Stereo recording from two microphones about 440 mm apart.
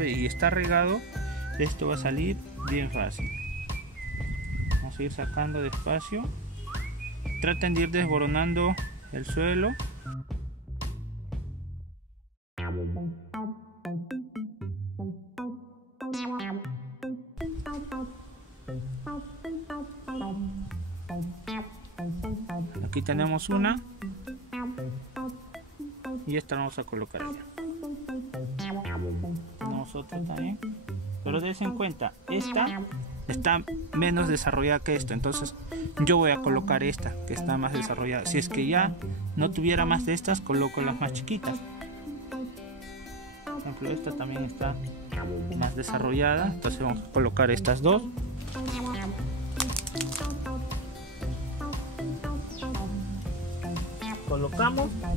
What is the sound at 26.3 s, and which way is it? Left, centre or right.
Speech, centre.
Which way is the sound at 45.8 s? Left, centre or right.
Centre.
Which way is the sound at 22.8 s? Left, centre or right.
Right.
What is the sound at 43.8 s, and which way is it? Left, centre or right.
Speech, centre.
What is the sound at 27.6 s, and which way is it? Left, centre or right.
Music, centre.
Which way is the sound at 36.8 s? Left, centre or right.
Centre.